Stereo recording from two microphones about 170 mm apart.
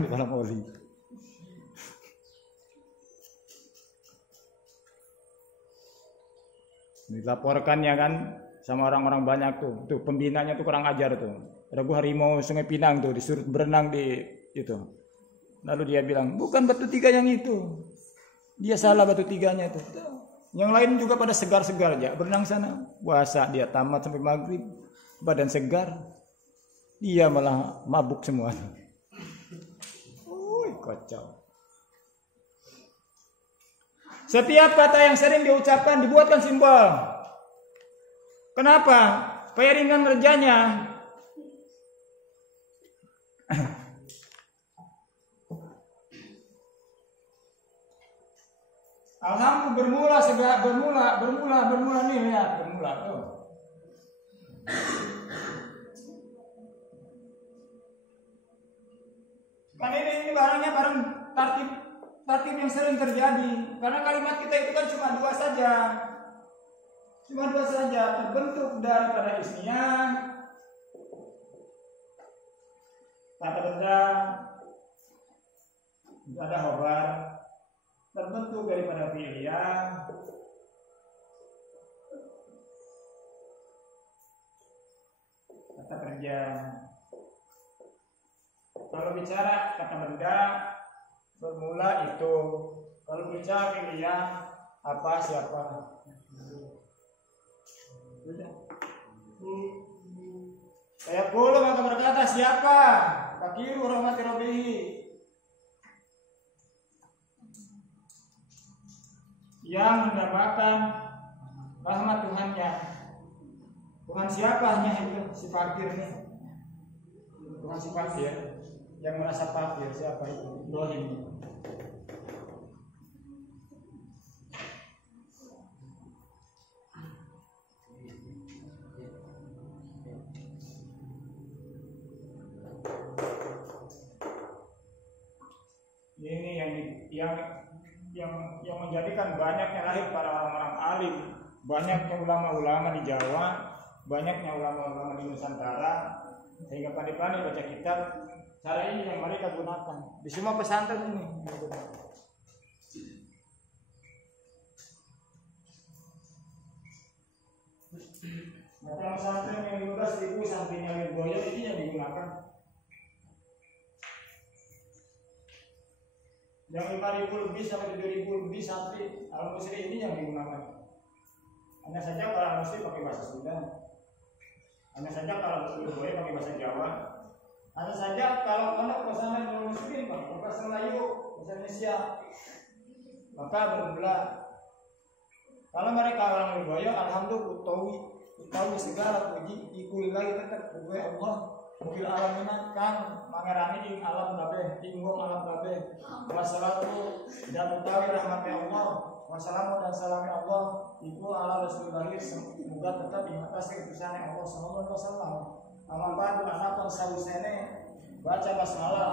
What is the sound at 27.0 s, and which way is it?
A man's voice, 45° left (ahead or behind).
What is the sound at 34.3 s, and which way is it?
A man's voice, 50° left (ahead or behind).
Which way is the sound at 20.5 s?
55° left (ahead or behind).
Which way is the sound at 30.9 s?
50° left (ahead or behind).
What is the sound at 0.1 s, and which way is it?
A man's voice, 45° left (ahead or behind).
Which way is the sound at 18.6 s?
40° left (ahead or behind).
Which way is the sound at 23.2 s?
55° left (ahead or behind).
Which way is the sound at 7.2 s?
55° left (ahead or behind).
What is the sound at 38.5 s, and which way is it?
A man's voice, 50° left (ahead or behind).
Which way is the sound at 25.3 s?
40° left (ahead or behind).